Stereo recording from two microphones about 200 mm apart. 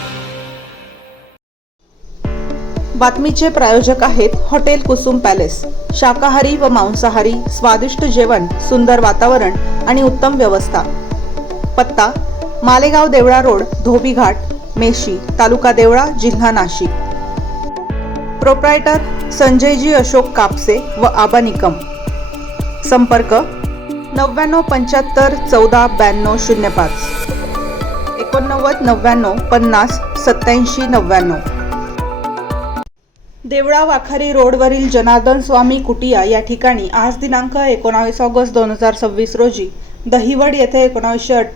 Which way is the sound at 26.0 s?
15° left (ahead or behind).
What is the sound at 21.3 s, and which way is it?
Music, 15° left (ahead or behind).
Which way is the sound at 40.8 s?
30° right (ahead or behind).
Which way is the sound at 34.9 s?
25° right (ahead or behind).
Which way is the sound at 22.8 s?
10° left (ahead or behind).